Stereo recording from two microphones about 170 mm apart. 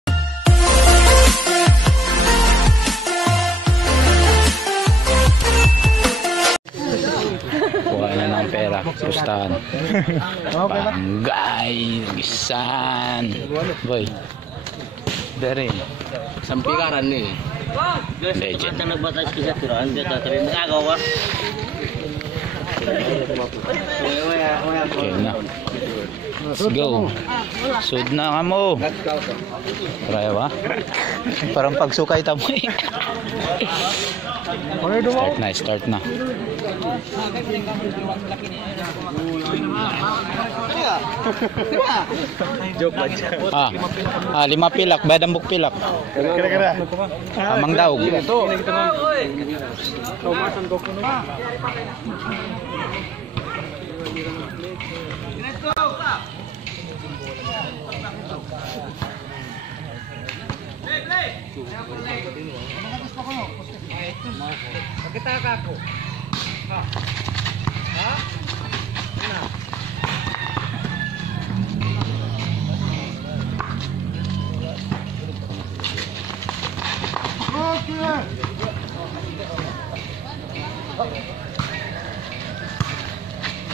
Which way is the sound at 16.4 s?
25° left (ahead or behind).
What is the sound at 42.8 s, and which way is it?
A man's voice, 25° left (ahead or behind).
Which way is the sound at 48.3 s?
20° right (ahead or behind).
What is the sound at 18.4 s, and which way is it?
Speech, 15° left (ahead or behind).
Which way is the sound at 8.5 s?
15° left (ahead or behind).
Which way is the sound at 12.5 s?
25° left (ahead or behind).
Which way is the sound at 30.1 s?
40° left (ahead or behind).